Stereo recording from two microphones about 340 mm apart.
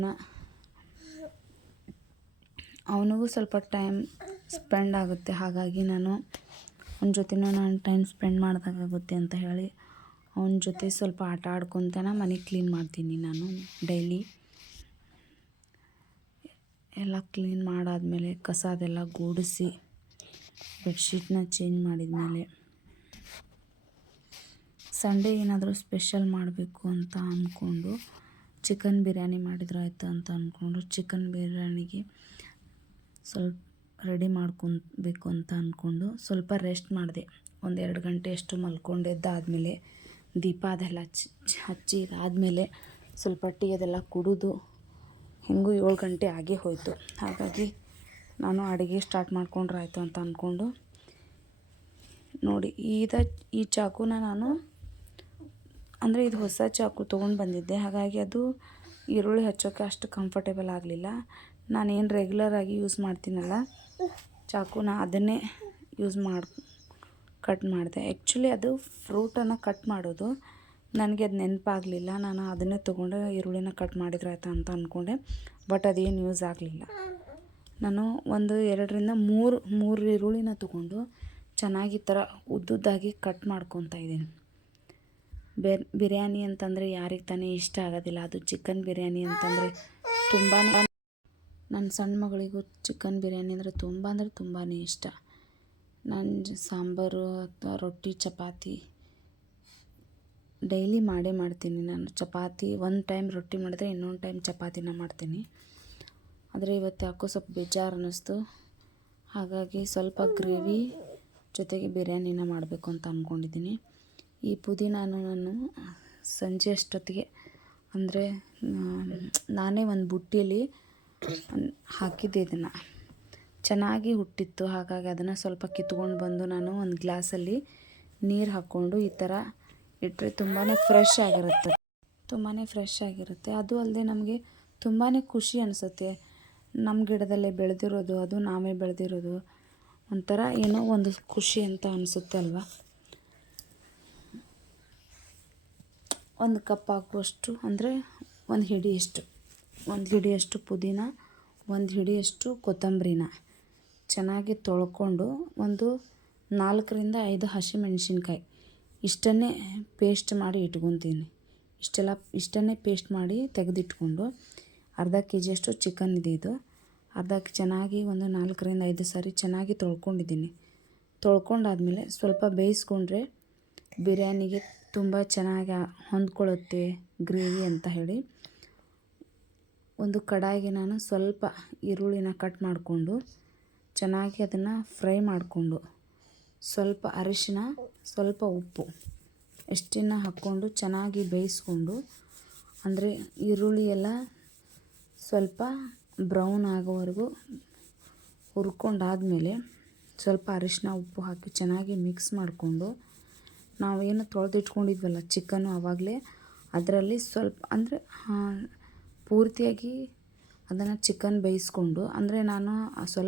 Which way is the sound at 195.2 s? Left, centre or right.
Centre.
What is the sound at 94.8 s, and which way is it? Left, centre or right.
Speech, centre.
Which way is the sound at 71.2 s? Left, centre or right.
Centre.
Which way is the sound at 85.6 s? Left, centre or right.
Centre.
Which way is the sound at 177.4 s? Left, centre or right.
Centre.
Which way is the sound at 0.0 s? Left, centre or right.
Centre.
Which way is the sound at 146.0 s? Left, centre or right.
Centre.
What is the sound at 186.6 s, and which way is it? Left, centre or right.
Speech, centre.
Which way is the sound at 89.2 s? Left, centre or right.
Centre.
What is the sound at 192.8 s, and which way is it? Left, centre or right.
Speech, centre.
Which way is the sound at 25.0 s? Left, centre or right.
Centre.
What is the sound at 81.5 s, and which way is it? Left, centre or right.
A woman's voice, centre.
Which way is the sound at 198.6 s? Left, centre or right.
Centre.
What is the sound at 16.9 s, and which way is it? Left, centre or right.
Speech, centre.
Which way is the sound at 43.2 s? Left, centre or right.
Centre.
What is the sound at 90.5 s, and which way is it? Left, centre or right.
A woman's voice, centre.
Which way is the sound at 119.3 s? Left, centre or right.
Centre.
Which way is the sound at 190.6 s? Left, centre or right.
Centre.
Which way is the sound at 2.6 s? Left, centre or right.
Centre.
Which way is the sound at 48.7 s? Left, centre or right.
Centre.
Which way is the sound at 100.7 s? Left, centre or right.
Centre.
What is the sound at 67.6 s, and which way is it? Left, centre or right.
Speech, centre.